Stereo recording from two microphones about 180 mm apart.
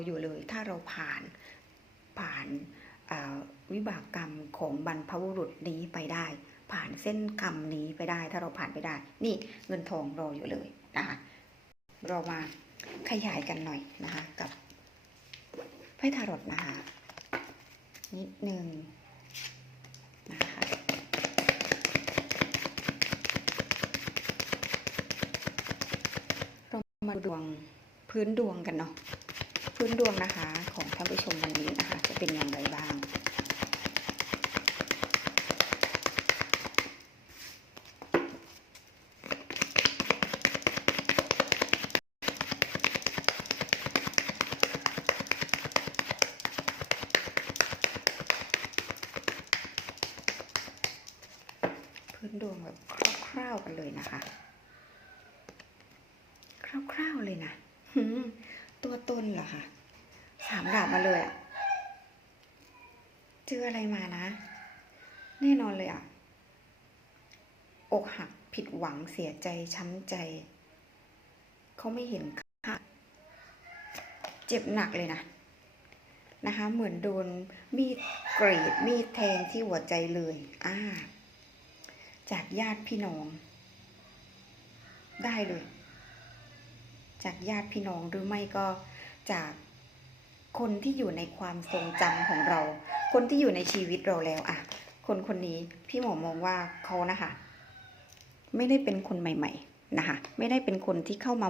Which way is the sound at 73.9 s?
10° left (ahead or behind).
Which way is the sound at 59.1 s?
40° left (ahead or behind).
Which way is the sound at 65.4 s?
10° left (ahead or behind).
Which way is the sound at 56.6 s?
10° left (ahead or behind).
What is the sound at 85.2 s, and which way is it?
A woman's voice, 10° left (ahead or behind).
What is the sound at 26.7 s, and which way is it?
Chop, 20° left (ahead or behind).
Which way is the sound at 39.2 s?
15° left (ahead or behind).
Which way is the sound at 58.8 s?
30° left (ahead or behind).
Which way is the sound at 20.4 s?
10° left (ahead or behind).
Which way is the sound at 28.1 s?
5° left (ahead or behind).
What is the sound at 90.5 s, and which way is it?
A woman's voice, 10° left (ahead or behind).